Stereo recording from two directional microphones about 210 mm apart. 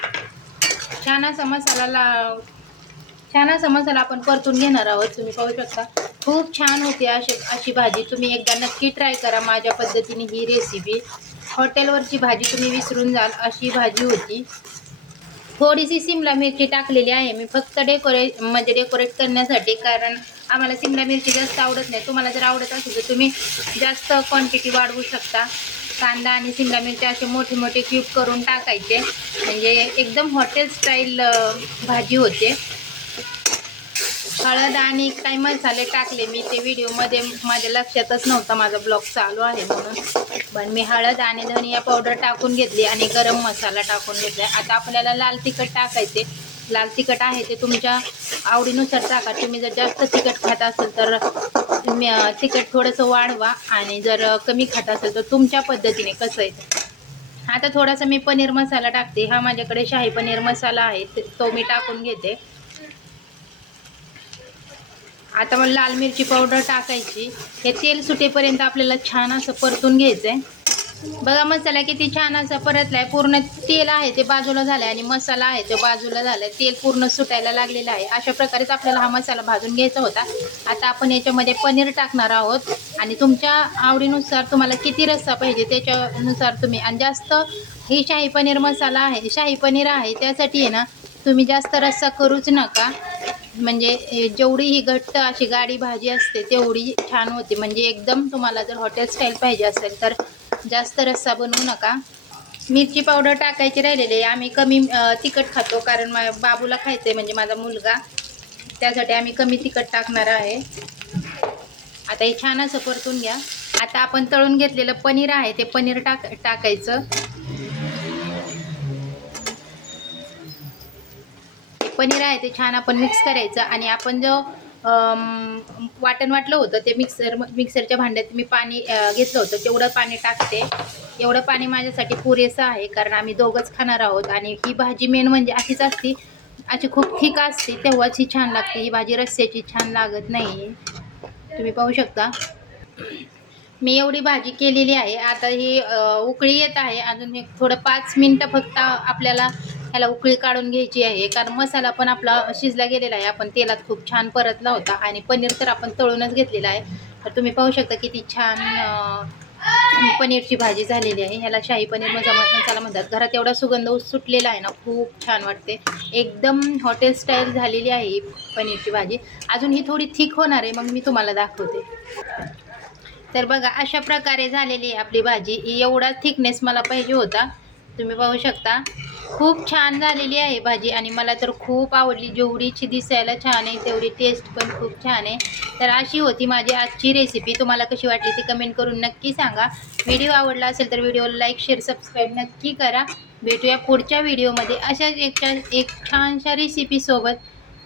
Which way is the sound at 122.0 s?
35° left (ahead or behind).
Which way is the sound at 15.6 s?
20° left (ahead or behind).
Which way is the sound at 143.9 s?
25° left (ahead or behind).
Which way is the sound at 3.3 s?
45° left (ahead or behind).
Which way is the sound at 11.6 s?
30° left (ahead or behind).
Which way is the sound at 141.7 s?
35° left (ahead or behind).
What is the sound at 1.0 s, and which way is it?
Speech, 35° left (ahead or behind).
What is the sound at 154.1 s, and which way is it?
Speech, 25° left (ahead or behind).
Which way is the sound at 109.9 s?
40° left (ahead or behind).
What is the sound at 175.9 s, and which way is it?
A woman's voice, 30° left (ahead or behind).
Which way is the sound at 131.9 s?
35° left (ahead or behind).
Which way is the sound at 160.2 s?
30° left (ahead or behind).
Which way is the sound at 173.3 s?
30° left (ahead or behind).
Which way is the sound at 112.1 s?
30° left (ahead or behind).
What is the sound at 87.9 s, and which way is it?
A woman's voice, 25° left (ahead or behind).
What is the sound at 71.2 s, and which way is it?
A woman's voice, 30° left (ahead or behind).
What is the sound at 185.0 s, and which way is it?
A woman's voice, 30° left (ahead or behind).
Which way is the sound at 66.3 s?
30° left (ahead or behind).